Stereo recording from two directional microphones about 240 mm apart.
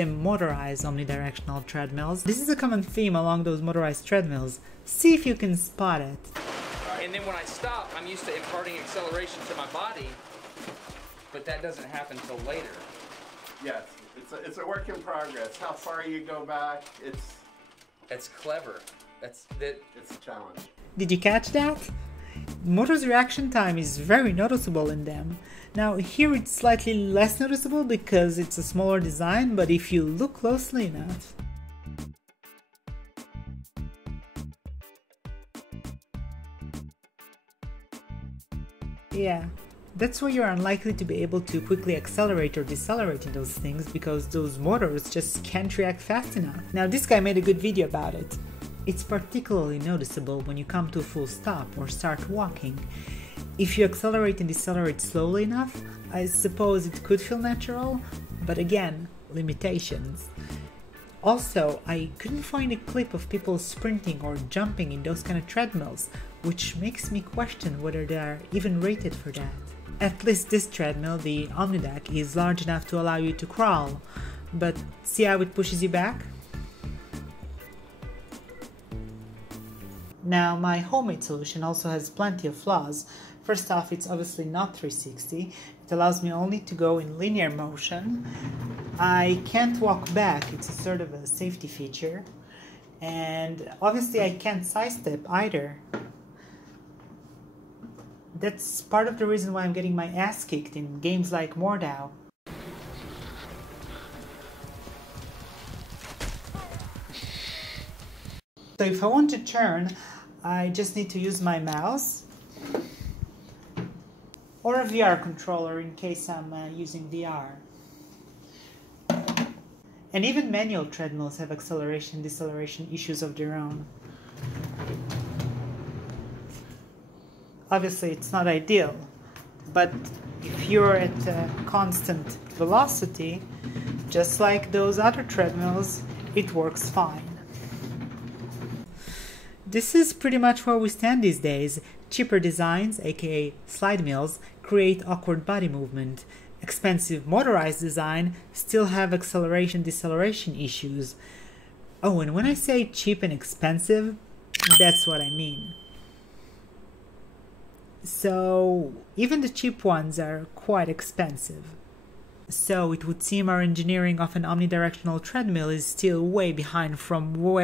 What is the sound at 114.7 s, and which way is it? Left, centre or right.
Speech, centre.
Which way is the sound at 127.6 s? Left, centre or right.
Centre.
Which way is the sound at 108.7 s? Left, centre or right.
Centre.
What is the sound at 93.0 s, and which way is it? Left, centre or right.
A woman's voice, centre.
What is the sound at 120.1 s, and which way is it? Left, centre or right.
Speech, centre.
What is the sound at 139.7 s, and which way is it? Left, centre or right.
Speech, centre.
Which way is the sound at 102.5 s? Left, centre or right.
Centre.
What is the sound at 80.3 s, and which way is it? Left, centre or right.
A woman's voice, centre.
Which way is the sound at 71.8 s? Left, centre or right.
Centre.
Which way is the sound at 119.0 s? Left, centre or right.
Left.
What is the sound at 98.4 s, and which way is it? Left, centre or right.
Speech, centre.